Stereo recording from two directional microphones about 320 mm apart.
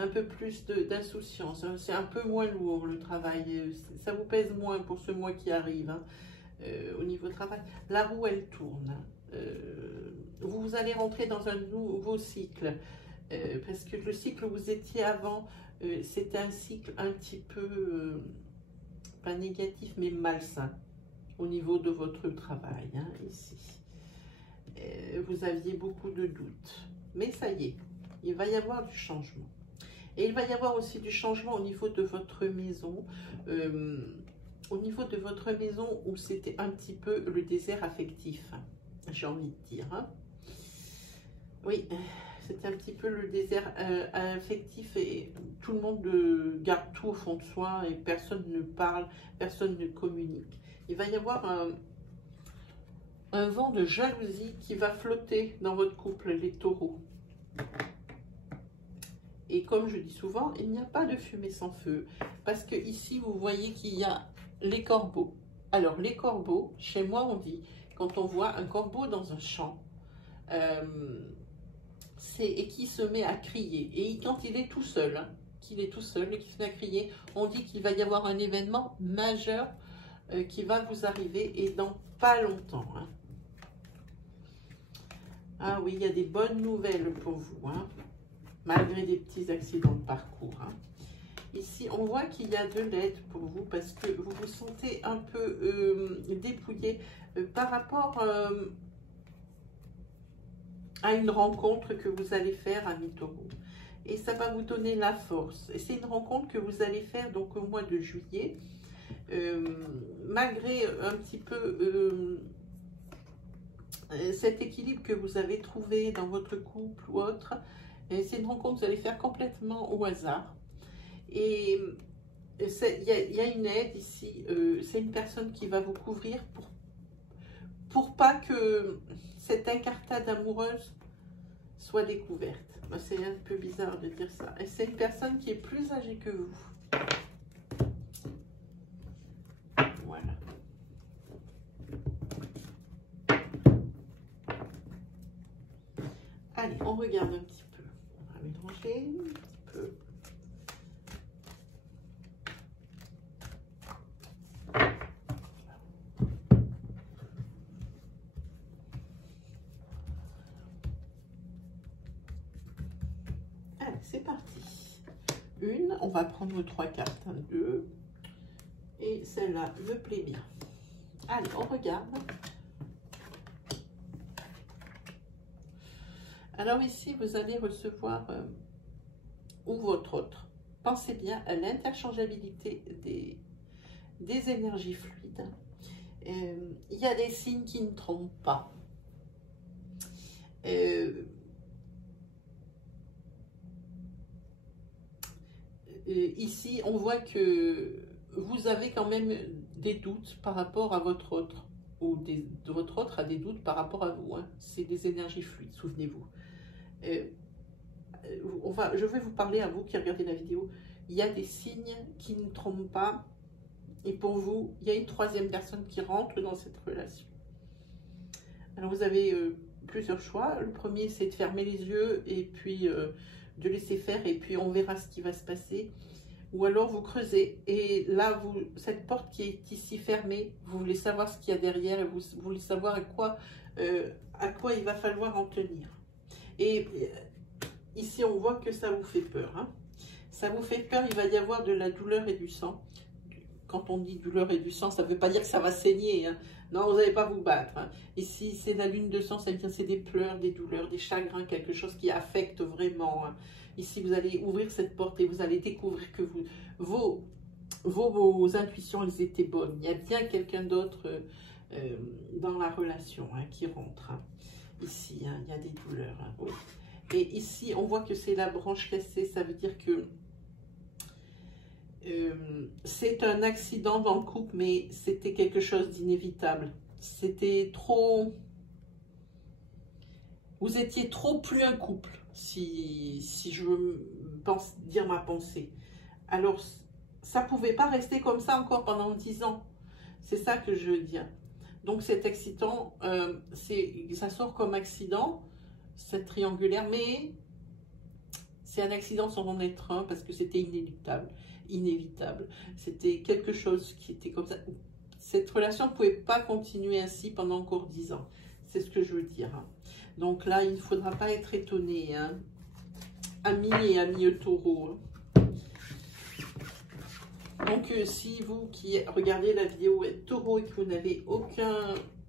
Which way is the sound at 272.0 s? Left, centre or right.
Centre.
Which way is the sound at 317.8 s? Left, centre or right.
Centre.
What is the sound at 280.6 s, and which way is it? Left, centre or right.
Speech, centre.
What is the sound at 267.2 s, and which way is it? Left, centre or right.
A woman's voice, centre.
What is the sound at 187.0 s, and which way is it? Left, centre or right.
A woman's voice, centre.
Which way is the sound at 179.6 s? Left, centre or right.
Centre.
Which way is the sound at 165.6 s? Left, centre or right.
Centre.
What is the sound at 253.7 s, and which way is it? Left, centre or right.
A woman's voice, centre.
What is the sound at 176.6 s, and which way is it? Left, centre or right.
Speech, centre.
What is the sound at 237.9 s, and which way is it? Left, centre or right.
A woman's voice, centre.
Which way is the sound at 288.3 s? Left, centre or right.
Centre.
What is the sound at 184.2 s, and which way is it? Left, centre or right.
A woman's voice, centre.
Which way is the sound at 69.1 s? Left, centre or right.
Centre.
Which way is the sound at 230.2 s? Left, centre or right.
Centre.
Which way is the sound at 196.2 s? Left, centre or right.
Centre.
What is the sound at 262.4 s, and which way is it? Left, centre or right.
A woman's voice, centre.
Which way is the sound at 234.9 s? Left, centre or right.
Centre.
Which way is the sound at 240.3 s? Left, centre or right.
Centre.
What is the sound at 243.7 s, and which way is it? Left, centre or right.
A woman's voice, centre.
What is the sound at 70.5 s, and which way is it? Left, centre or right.
Speech, centre.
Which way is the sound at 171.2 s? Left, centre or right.
Centre.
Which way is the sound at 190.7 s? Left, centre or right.
Centre.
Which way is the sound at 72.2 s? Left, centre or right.
Centre.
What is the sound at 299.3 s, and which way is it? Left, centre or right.
Speech, centre.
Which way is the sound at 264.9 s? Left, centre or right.
Centre.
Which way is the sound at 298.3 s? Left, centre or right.
Centre.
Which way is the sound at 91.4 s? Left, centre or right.
Centre.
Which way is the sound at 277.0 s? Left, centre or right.
Centre.